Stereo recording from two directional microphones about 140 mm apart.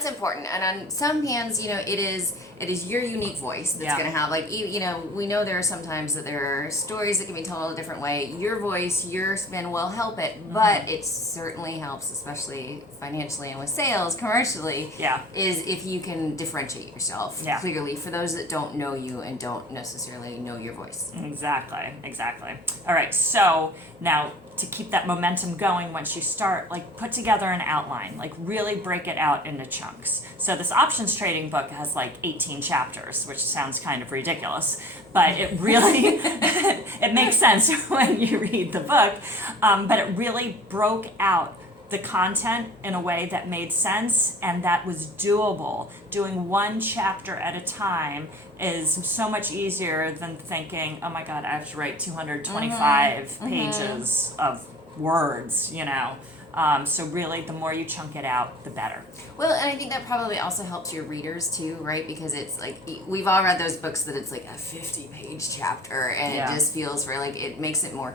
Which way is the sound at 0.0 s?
20° left (ahead or behind).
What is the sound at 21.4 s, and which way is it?
Speech, 20° right (ahead or behind).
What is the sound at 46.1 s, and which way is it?
A woman's voice, 15° right (ahead or behind).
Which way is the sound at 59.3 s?
25° left (ahead or behind).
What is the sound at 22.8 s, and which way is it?
Speech, 15° right (ahead or behind).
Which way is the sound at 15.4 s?
25° left (ahead or behind).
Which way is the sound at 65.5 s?
20° left (ahead or behind).